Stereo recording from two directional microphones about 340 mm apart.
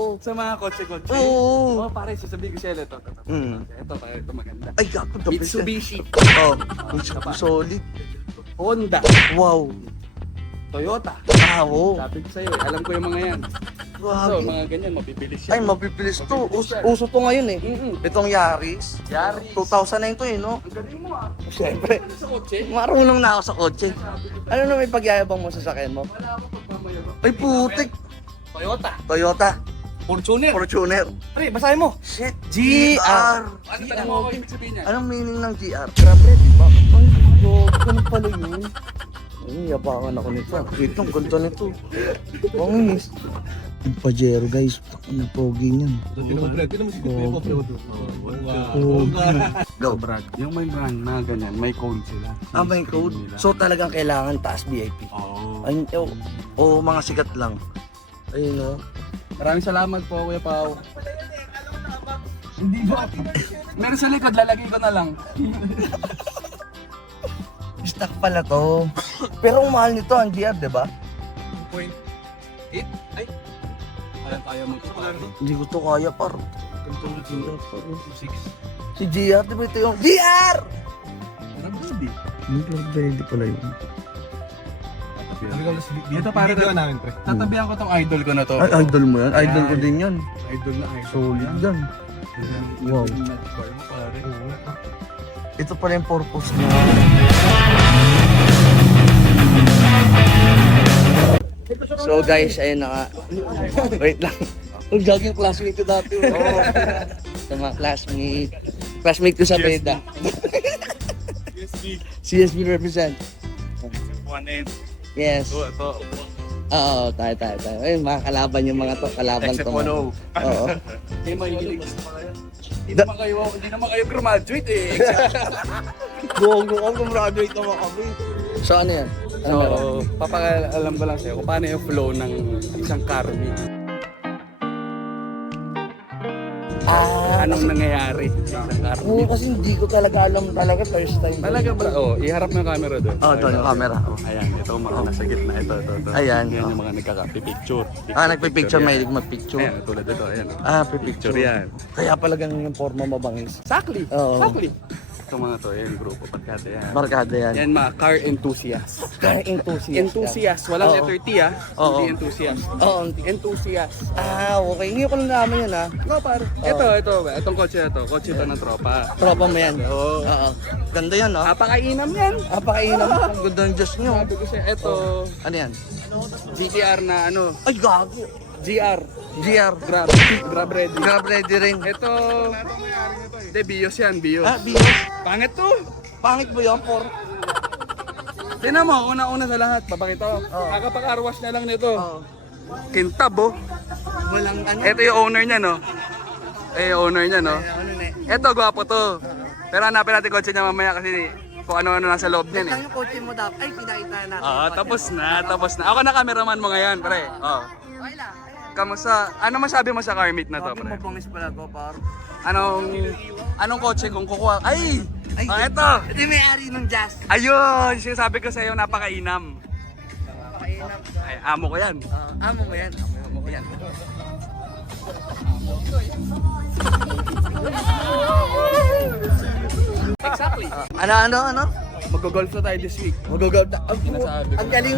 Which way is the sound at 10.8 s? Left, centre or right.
Centre.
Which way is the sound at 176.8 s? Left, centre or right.
Left.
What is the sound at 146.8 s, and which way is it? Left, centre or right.
Speech, left.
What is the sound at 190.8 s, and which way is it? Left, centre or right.
Speech, left.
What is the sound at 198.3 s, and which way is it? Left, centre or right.
A man's voice, centre.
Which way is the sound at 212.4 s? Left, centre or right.
Centre.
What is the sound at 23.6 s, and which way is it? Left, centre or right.
Music, centre.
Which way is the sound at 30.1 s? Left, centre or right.
Right.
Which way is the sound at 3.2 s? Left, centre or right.
Left.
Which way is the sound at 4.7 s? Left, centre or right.
Left.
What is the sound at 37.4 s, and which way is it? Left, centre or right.
Speech, centre.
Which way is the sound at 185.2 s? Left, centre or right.
Left.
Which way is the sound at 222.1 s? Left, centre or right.
Left.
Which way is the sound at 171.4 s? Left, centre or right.
Left.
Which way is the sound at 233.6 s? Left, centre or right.
Centre.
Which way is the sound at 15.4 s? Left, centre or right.
Centre.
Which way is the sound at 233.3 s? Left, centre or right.
Left.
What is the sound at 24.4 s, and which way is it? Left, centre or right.
Speech, centre.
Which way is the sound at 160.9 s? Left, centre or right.
Left.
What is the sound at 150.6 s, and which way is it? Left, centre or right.
Speech, centre.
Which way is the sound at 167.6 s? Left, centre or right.
Left.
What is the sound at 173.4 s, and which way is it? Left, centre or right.
Speech, left.